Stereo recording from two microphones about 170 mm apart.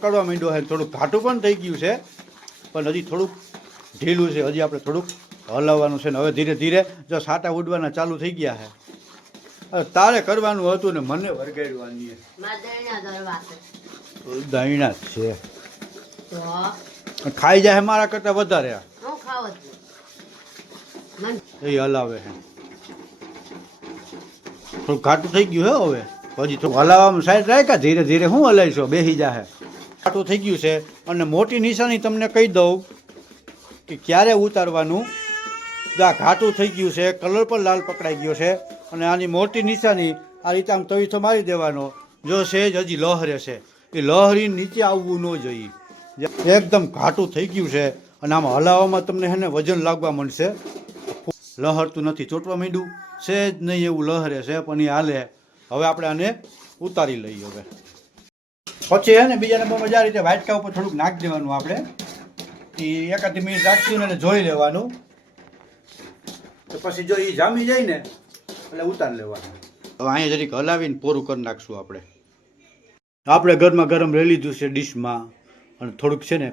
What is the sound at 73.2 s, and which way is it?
Speech, centre (ahead or behind).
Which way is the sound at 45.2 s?
10° left (ahead or behind).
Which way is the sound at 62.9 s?
5° right (ahead or behind).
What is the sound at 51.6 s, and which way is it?
Speech, centre (ahead or behind).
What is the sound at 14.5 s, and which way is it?
A man's voice, 5° right (ahead or behind).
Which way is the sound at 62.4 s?
90° right.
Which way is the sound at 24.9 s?
Centre (ahead or behind).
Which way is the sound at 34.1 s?
10° left (ahead or behind).